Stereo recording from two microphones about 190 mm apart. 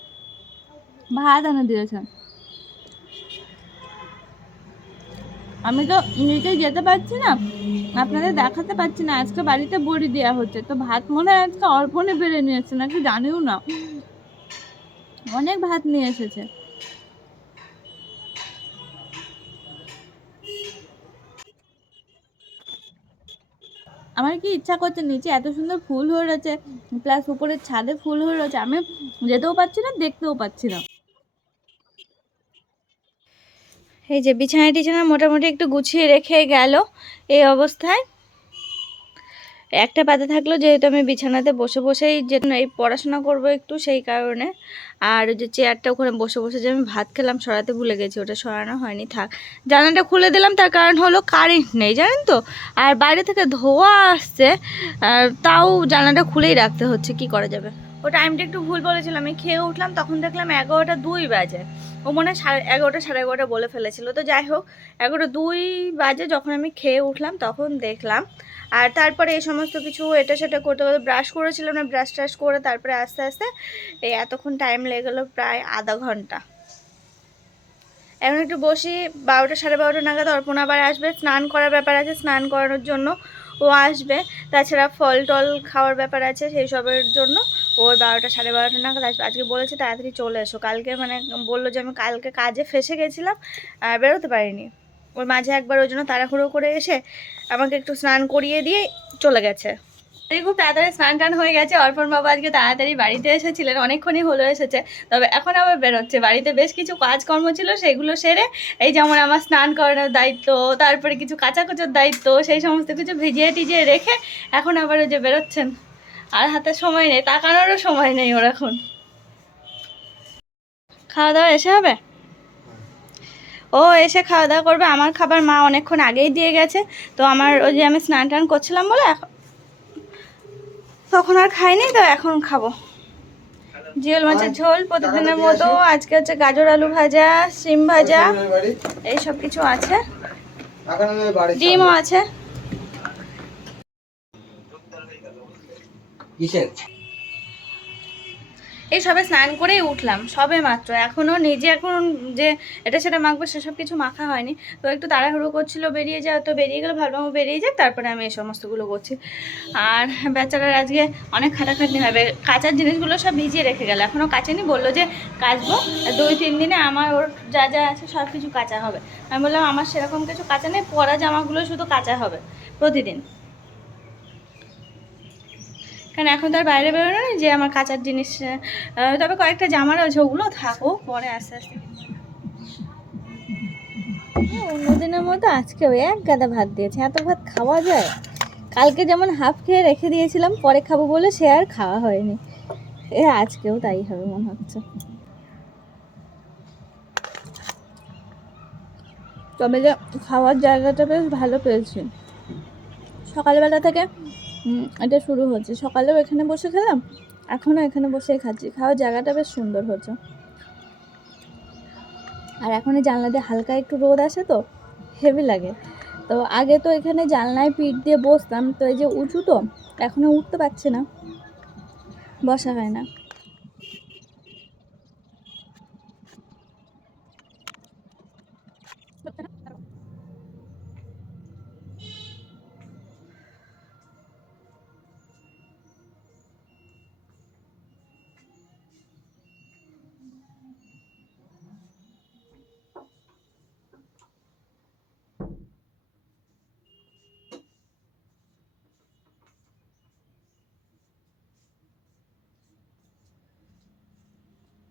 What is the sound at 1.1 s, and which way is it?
A woman's voice, 10° right (ahead or behind).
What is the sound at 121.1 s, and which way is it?
A woman's voice, 5° right (ahead or behind).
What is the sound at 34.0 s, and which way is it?
Speech, 5° right (ahead or behind).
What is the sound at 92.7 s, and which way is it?
A woman's voice, 10° right (ahead or behind).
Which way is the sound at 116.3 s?
25° right (ahead or behind).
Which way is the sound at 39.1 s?
5° right (ahead or behind).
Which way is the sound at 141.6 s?
Centre (ahead or behind).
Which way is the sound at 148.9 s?
10° right (ahead or behind).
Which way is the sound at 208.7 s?
Centre (ahead or behind).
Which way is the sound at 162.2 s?
10° right (ahead or behind).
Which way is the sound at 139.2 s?
10° right (ahead or behind).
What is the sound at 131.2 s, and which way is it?
A woman's voice, 15° right (ahead or behind).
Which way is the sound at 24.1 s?
10° right (ahead or behind).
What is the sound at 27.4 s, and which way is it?
A woman's voice, 15° right (ahead or behind).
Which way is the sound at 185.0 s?
Centre (ahead or behind).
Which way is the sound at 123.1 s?
10° right (ahead or behind).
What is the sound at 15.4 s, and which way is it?
A woman's voice, 10° right (ahead or behind).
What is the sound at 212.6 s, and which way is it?
Speech, centre (ahead or behind).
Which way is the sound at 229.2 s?
Centre (ahead or behind).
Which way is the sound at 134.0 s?
5° right (ahead or behind).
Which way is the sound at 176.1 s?
5° right (ahead or behind).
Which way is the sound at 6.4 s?
10° right (ahead or behind).